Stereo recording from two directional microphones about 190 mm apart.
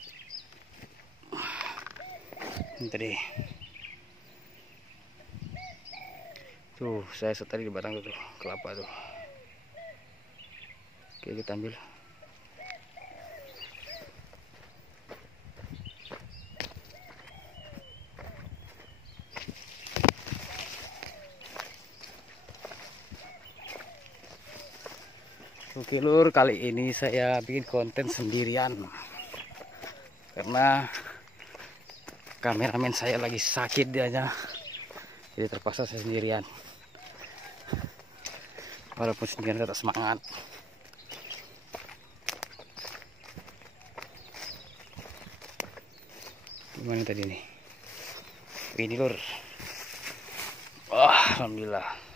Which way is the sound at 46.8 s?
40° right (ahead or behind).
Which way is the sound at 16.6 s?
55° left (ahead or behind).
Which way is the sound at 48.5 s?
5° left (ahead or behind).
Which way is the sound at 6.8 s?
Centre (ahead or behind).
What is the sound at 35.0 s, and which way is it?
Speech, 20° right (ahead or behind).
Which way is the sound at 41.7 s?
5° left (ahead or behind).